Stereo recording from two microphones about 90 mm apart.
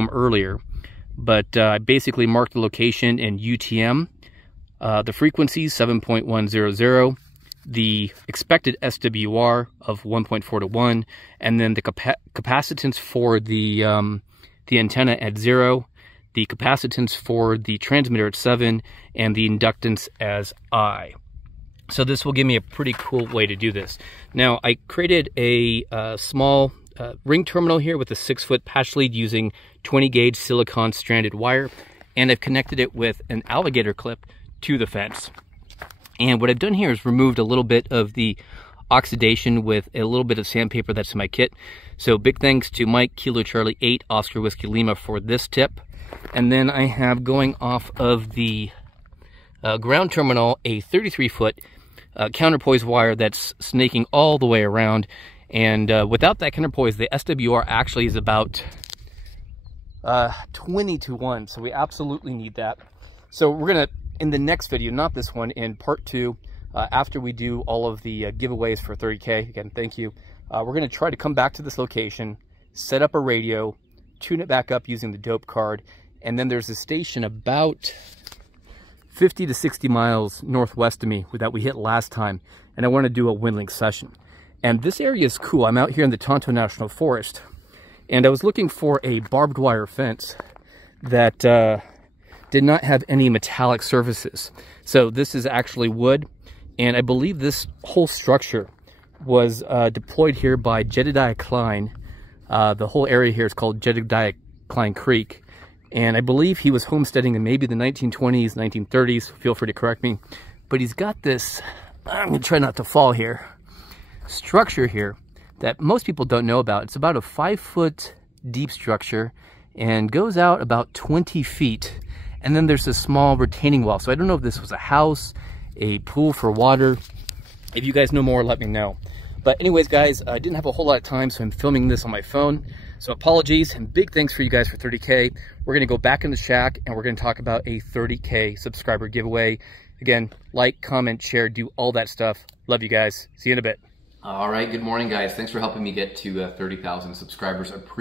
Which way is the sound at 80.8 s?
35° right (ahead or behind).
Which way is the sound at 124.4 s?
Centre (ahead or behind).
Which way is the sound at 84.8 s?
65° right (ahead or behind).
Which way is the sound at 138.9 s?
25° right (ahead or behind).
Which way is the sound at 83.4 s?
55° right (ahead or behind).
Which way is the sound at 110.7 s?
15° right (ahead or behind).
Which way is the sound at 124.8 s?
15° right (ahead or behind).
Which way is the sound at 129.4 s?
55° right (ahead or behind).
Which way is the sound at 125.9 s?
30° right (ahead or behind).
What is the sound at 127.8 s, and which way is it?
Speech, 90° right.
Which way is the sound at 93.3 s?
15° right (ahead or behind).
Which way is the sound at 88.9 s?
35° right (ahead or behind).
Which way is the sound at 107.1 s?
25° right (ahead or behind).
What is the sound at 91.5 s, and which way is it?
Speech, centre (ahead or behind).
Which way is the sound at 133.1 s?
75° right (ahead or behind).